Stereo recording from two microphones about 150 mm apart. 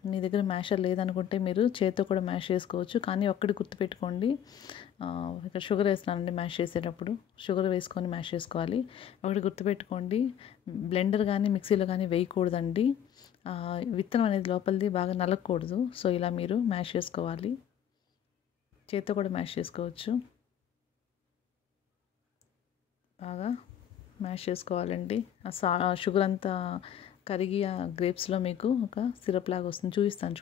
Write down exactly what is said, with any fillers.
మీ దగ్గర మ్యాషర్ లేదనుకుంటే మీరు చేతితో కూడా మ్యాష్ చేసుకోవచ్చు. కానీ ఒక్కటి గుర్తుపెట్టుకోండి, ఇక్కడ షుగర్ వేస్తున్నానండి మ్యాష్ చేసేటప్పుడు, షుగర్ వేసుకొని మ్యాష్ చేసుకోవాలి. ఒకటి గుర్తుపెట్టుకోండి, బ్లెండర్ కానీ మిక్సీలో కానీ వేయకూడదండి. విత్తనం అనేది లోపలిది బాగా నలగకూడదు. సో ఇలా మీరు మ్యాష్ చేసుకోవాలి. చేతితో కూడా మ్యాష్ చేసుకోవచ్చు. బాగా మ్యాష్ చేసుకోవాలండి. ఆ షుగర్ అంతా కరిగి ఆ గ్రేప్స్లో మీకు ఒక సిరప్ లాగా వస్తుంది, చూపిస్తాను.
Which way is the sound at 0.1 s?
35° left (ahead or behind).